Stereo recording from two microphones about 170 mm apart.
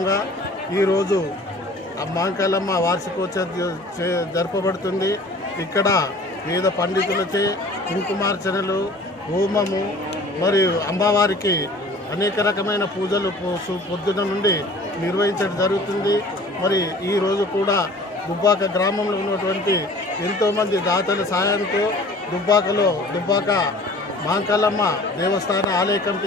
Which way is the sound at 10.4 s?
20° left (ahead or behind).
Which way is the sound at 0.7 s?
20° left (ahead or behind).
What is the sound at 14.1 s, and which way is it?
A man's voice, 20° left (ahead or behind).